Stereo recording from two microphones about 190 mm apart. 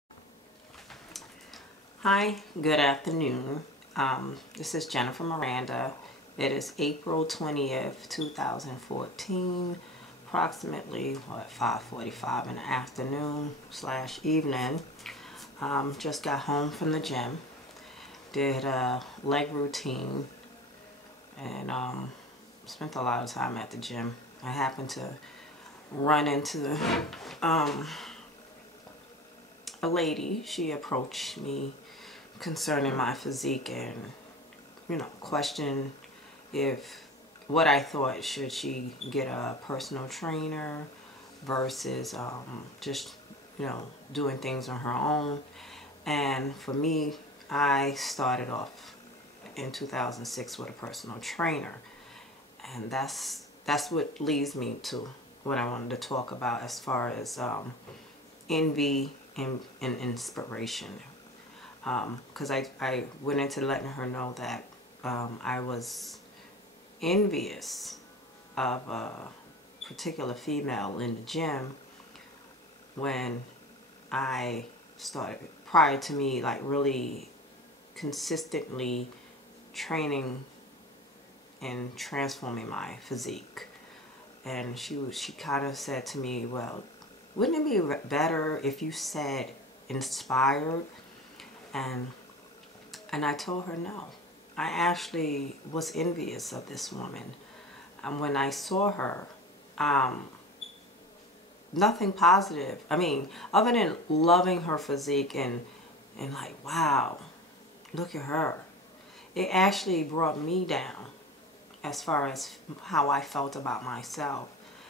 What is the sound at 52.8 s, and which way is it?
Speech, centre (ahead or behind).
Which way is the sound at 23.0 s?
5° left (ahead or behind).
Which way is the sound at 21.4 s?
5° left (ahead or behind).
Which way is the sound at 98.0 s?
5° left (ahead or behind).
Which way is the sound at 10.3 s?
Centre (ahead or behind).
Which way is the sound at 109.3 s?
Centre (ahead or behind).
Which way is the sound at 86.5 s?
20° left (ahead or behind).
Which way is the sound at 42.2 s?
15° left (ahead or behind).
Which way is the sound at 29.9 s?
Centre (ahead or behind).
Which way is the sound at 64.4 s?
Centre (ahead or behind).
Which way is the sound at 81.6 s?
Centre (ahead or behind).